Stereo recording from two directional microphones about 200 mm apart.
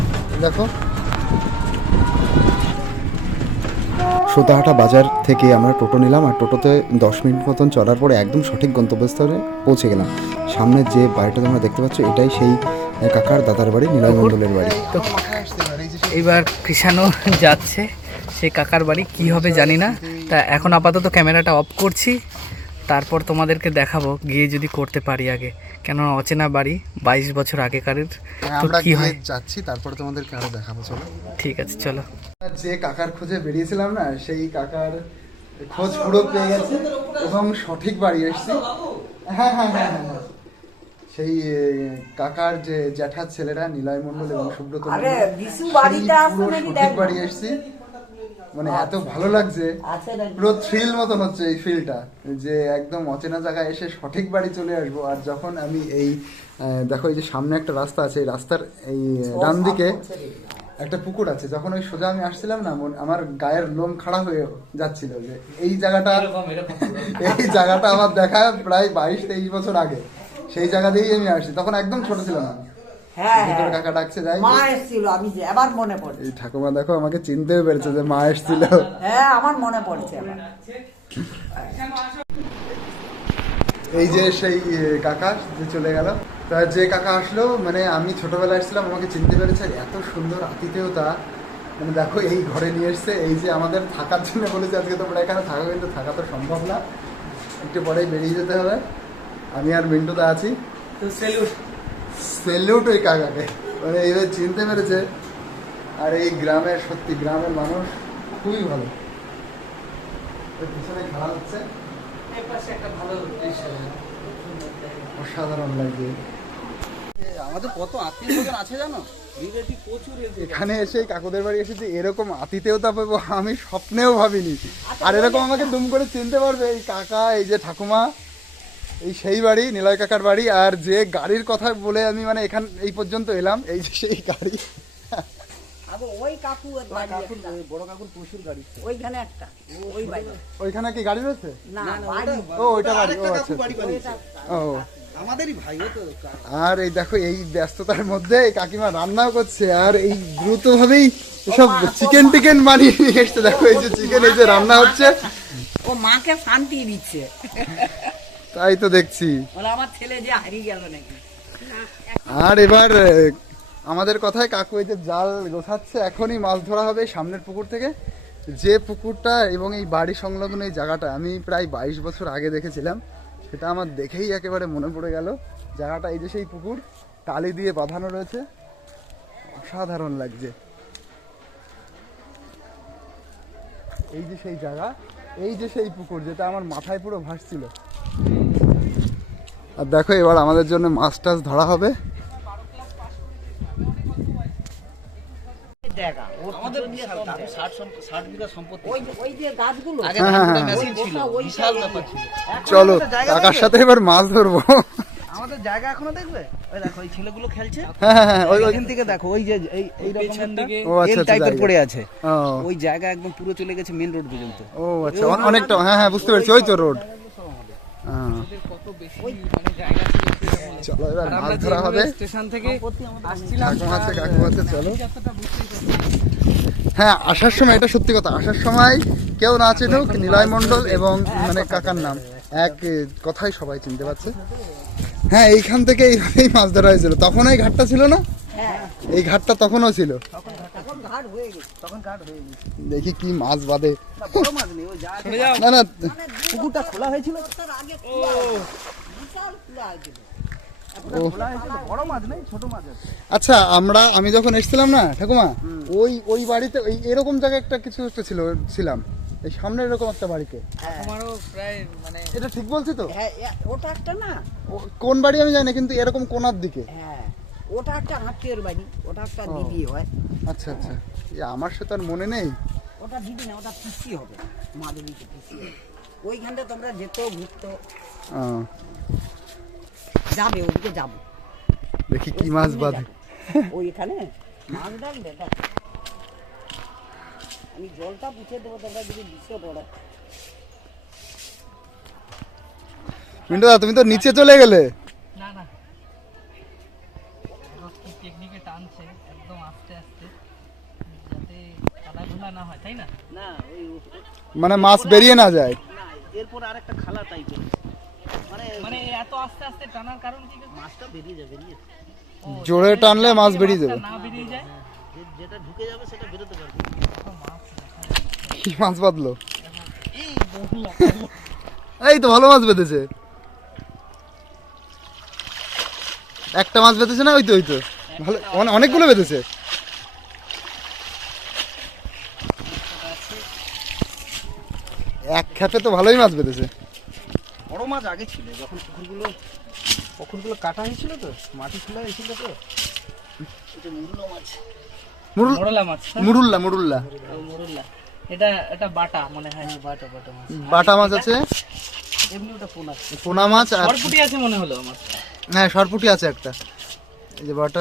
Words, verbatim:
দেখো সোতাহাটা বাজার থেকে আমরা টোটো নিলাম, আর টোটোতে দশ মিনিট মতন চলার পরে একদম সঠিক গন্তব্যস্থলে পৌঁছে গেলাম। সামনে যে বাড়িটা তোমরা দেখতে পাচ্ছ এটাই সেই কাকার দাদার বাড়ি, নিলয় মণ্ডলের বাড়ি। তো এইবার কৃষাণও যাচ্ছে সেই কাকার বাড়ি, কি হবে জানি না। তা এখন আপাতত ক্যামেরাটা অফ করছি, তারপর তোমাদেরকে দেখাবো গিয়ে যদি করতে পারি আগে, কেন অচেনা বাড়ি বাইশ বছর আগেকারের। তো কি হয় যাচ্ছি, তারপর তোমাদেরকে আরো দেখাবো। চলো ঠিক আছে চলো। যে কাকার খোঁজে বেরিয়েছিলাম না, সেই কাকার খোঁজ পুরো পেয়ে গেছে এবং সঠিক বাড়ি এসেছি। হ্যাঁ হ্যাঁ হ্যাঁ হ্যাঁ সেই কাকার যে জ্যাঠার ছেলেরা নিলয় মণ্ডল এবং সুব্রত সঠিক বাড়ি এসেছি। মানে এত ভালো লাগছে, পুরো থ্রিল মতন হচ্ছে এই ফিলটা, যে একদম অচেনা জায়গায় এসে সঠিক বাড়ি চলে আসবো। আর যখন আমি এই দেখো এই যে সামনে একটা রাস্তা আছে, এই রাস্তার এই ডান দিকে একটা পুকুর আছে, যখন ওই সোজা আমি আসছিলাম না, আমার গায়ের লোম খাড়া হয়ে যাচ্ছিল যে এই জায়গাটা এই জায়গাটা আমার দেখা প্রায় বাইশ তেইশ বছর আগে, সেই জায়গা দিয়েই আমি আসছি, তখন একদম ছোট ছিলাম আমি। কাকা ডাকছে যাই, মা এসেছিল, আমি আবার মনে পড়ছে। এই ঠাকুমা দেখো আমাকে চিনতেও পেরেছে যে মা এসেছিল। হ্যাঁ আমার মনে পড়ছে। এই যে সেই কাকা যে চলে গেল, তা যে কাকা আসলো, মানে আমি ছোটবেলায় আসছিলাম, আমাকে চিনতে পেরেছে। এত সুন্দর আতিথেয়তা, মানে দেখো এই ঘরে নিয়ে এসছে, এই যে আমাদের থাকার জন্য বলেছে আজকে তোমরা এখানে থাকো, কিন্তু থাকা তো সম্ভব না, একটু পরেই বেরিয়ে যেতে হবে। আমি আর মিন্টুদা আছি, তো স্যালুট স্যালুট ওই কাকাকে, মানে এইভাবে চিনতে পেরেছে। আর এই গ্রামের সত্যি গ্রামের মানুষ খুবই ভালো। পিছনে খেলা হচ্ছে, অসাধারণ লাগছে। আমাদের কত আত্মীয় স্বজন আছে জানো, এখানে এসে কাকুদের বাড়ি এসেছি, এরকম আতিথেয়তা পাবো আমি স্বপ্নেও ভাবিনি। আর এরকম আমাকে দুম করে চিনতে পারবে এই কাকা, এই যে ঠাকুমা, এই সেই বাড়ি নিলয় কাকার বাড়ি। আর যে গাড়ির কথা বলে আমি মানে এখান এই পর্যন্ত এলাম, এই যে সেই গাড়ি, ওই কাকু বড় কাকুর পশুর গাড়ি, ওইখানে একটা ওই বাড়ি, ওইখানে কি গাড়ি রয়েছে? না ও ওইটা বাড়ি, ও আচ্ছা ও আমাদেরই ভাই তো। আর এই দেখো এই ব্যস্ততার মধ্যে কাকিমা রান্নাও করছে, আর এই দ্রুত ভাবেই সব চিকেন টিকেন বানিয়ে নিয়ে এসছে। দেখো এই যে চিকেন, এই যে রান্না হচ্ছে, ও মাকে শান্তি দিচ্ছে। তাই তো দেখছি, আমার ছেলে যে হারিয়ে গেল নাকি। আর এবার আমাদের কথায় কাকু এই যে জাল গোছাচ্ছে, এখনই মাছ ধরা হবে সামনের পুকুর থেকে। যে পুকুরটা এবং এই বাড়ি সংলগ্ন এই জায়গাটা আমি প্রায় বাইশ বছর আগে দেখেছিলাম, সেটা আমার দেখেই একেবারে মনে পড়ে গেল জায়গাটা। এই যে সেই পুকুর টালি দিয়ে বাঁধানো রয়েছে, অসাধারণ লাগছে। এই যে সেই জায়গা, এই যে সেই পুকুর যেটা আমার মাথায় পুরো ভাসছিল। আর দেখো এবার আমাদের জন্য মাছ টাছ ধরা হবে। চলো কাকার সাথে এবার মাছ ধরবো। আমাদের জায়গা এখনো দেখবে, ওই দেখো ওই ছেলেগুলো খেলছে, হ্যাঁ হ্যাঁ ওইখান থেকে দেখো ওই যে এই এই রকম এল টাইপের পড়ে আছে, ওই জায়গা একদম পুরো চলে গেছে মেইন রোড পর্যন্ত। ও আচ্ছা অনেকটা, হ্যাঁ হ্যাঁ বুঝতে পেরেছি, ওই তো রোড। কত বেশি মানে জায়গা ছিল। চলো এবার মাছ ধরা হবে। স্টেশন থেকে আসছিলাম, কাকু আছে কাকু আছে চলো। হ্যাঁ আসার সময়, এটা সত্যি কথা, আসার সময় কেউ না চিনুক নিলয় মণ্ডল এবং মানে কাকার নাম এক কথাই সবাই চিনতে পারছে। হ্যাঁ এইখান থেকে এইভাবেই মাছ ধরা হয়েছিল। তখন এই ঘাটটা ছিল না, এই ঘাটটা তখনও ছিল। দেখি কি মাছ বাদে, না না পুকুরটা খোলা হয়েছিল, আচ্ছা আমরা আমি যখন এসেছিলাম না ঠাকুমা, ওই ওই বাড়িতে ওই এরকম জায়গায় একটা কিছু একটা ছিল ছিলাম এই সামনে এরকম একটা বাড়িতে। আমারও প্রায় মানে এটা ঠিক বলছি তো? হ্যাঁ ওটা একটা না, কোন বাড়ি আমি জানি না, কিন্তু এরকম কোনার দিকে। হ্যাঁ ওটা একটা আত্মীয়ের বাড়ি, ওটা একটা দিদি হয়। আচ্ছা আচ্ছা আমার সাথে আর মনে নেই। ওটা দিদি না, ওটা পিসি হবে, মাধবী পিসি। ওইখানটা তোমরা যেত ঘুরতো, যাবে ওদিকে যাবো। দেখি কি মাছ বাঁধে ওইখানে মাছ ডাকবে। আমি জলটা পুছে দেবো, তোমরা যদি নিচে পড়ো। মিন্টু দা তুমি তো নিচে চলে গেলে। না না টেকনিকে টানছে একদম আস্তে আস্তে, যাতে কাদাগুলা না হয়, তাই না? না ওই মানে মাছ বেরিয়ে না যায়। না এরপর আরেকটা খালা টাইপের, মানে মানে এত আস্তে আস্তে টানার কারণ কি? মাছটা বেরিয়ে যাবে, বেরিয়ে জোরে টানলে মাছ বেরিয়ে যাবে, না বেরিয়ে যায় যেটা ঢুকে যাবে সেটা বেরোতে পারবে। কি মাছ বাঁধলো? এই তো ভালো মাছ বেঁধেছে, একটা মাছ বেঁধেছে না? ওই তো ওই তো ভালো, অনেকগুলো বেঁধেছে। এক খেপে তো ভালোই মাছ বেঁধেছে। বড় মাছ আগে ছিল, যখন পুকুরগুলো পুকুরগুলো কাটা হয়েছিল তো, মাটি খোলা হয়েছিল তো। এটা মুরুল্লা মাছ, মুরুল্লা মাছ, মুরুল্লা মুরুল্লা মুরুল্লা এটা এটা বাটা মনে হয়, বাটা বাটা মাছ, বাটা মাছ আছে। এমনি ওটা পোনা, পোনা মাছ আর সরপুটি আছে মনে হলো আমার। হ্যাঁ সরপুটি আছে একটা, এই যে বাটা।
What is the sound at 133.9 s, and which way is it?
Speech, 40° left (ahead or behind).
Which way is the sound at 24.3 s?
10° left (ahead or behind).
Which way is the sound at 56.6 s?
20° left (ahead or behind).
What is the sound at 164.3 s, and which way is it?
Speech, 10° left (ahead or behind).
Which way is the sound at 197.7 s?
30° left (ahead or behind).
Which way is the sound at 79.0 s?
10° left (ahead or behind).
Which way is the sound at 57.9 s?
30° left (ahead or behind).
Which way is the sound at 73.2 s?
10° left (ahead or behind).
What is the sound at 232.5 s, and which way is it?
Speech, 20° left (ahead or behind).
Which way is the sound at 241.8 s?
5° right (ahead or behind).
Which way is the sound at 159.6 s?
50° left (ahead or behind).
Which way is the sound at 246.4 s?
20° left (ahead or behind).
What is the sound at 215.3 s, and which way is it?
Speech, centre (ahead or behind).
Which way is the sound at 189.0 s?
20° right (ahead or behind).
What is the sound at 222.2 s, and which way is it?
Speech, 55° right (ahead or behind).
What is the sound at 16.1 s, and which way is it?
Speech, 15° left (ahead or behind).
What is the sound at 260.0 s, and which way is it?
Speech, 20° left (ahead or behind).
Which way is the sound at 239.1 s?
40° left (ahead or behind).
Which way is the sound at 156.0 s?
55° left (ahead or behind).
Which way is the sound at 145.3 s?
60° right (ahead or behind).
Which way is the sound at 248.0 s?
50° left (ahead or behind).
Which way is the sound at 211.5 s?
55° left (ahead or behind).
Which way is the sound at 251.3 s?
10° right (ahead or behind).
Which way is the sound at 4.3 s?
35° right (ahead or behind).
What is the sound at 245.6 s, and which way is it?
Speech, 30° left (ahead or behind).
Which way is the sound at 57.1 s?
30° left (ahead or behind).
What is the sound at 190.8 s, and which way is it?
Speech, 5° left (ahead or behind).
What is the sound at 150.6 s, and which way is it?
Speech, 55° right (ahead or behind).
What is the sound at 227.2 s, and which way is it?
Speech, 30° left (ahead or behind).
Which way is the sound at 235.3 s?
50° left (ahead or behind).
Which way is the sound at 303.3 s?
10° left (ahead or behind).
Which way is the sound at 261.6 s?
Centre (ahead or behind).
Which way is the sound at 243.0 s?
25° left (ahead or behind).